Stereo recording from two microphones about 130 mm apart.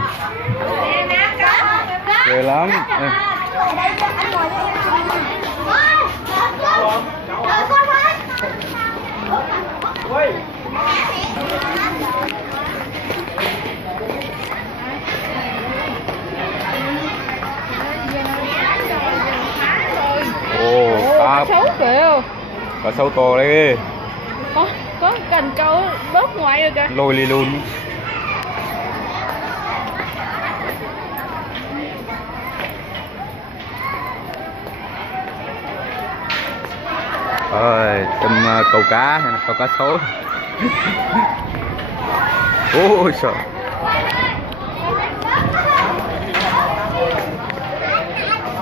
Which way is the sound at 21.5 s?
50° right (ahead or behind).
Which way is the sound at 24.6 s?
50° right (ahead or behind).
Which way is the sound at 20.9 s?
5° left (ahead or behind).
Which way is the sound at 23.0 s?
5° left (ahead or behind).